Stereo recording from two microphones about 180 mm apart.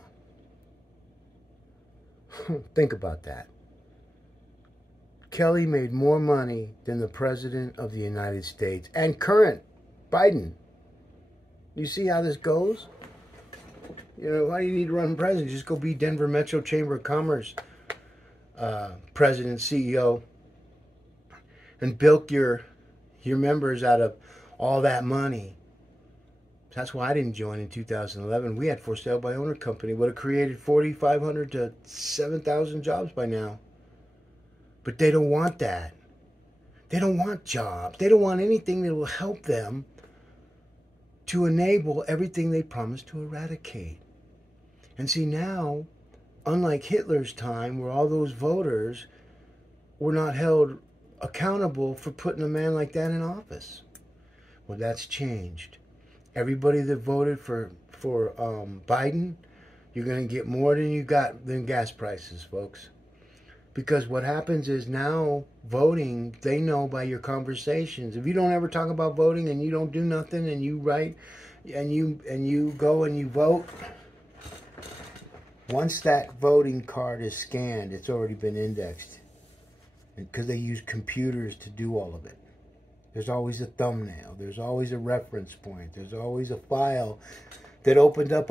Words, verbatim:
Think about that. Kelly made more money than the President of the United States and current Biden. You see how this goes? You know, why do you need to run president? Just go be Denver Metro Chamber of Commerce uh, president, C E O, and bilk your your members out of all that money. That's why I didn't join in two thousand eleven. We had for sale by owner company. Would have created forty-five hundred to seven thousand jobs by now. But they don't want that. They don't want jobs. They don't want anything that will help them to enable everything they promised to eradicate. And see, now, unlike Hitler's time, where all those voters were not held accountable for putting a man like that in office. Well, that's changed. Everybody that voted for for um, Biden, you're going to get more than you got than gas prices, folks. Because what happens is now voting, they know by your conversations. If you don't ever talk about voting and you don't do nothing and you write and you and you go and you vote, once that voting card is scanned, it's already been indexed. Because they use computers to do all of it. There's always a thumbnail. There's always a reference point. There's always a file that opened up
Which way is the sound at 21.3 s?
5° right (ahead or behind).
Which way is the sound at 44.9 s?
Centre (ahead or behind).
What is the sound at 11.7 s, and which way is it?
Speech, 20° left (ahead or behind).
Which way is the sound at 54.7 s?
Centre (ahead or behind).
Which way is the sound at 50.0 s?
Centre (ahead or behind).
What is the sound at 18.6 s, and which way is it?
Speech, 5° left (ahead or behind).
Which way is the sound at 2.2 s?
20° left (ahead or behind).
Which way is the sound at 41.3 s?
Centre (ahead or behind).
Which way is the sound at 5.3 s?
20° left (ahead or behind).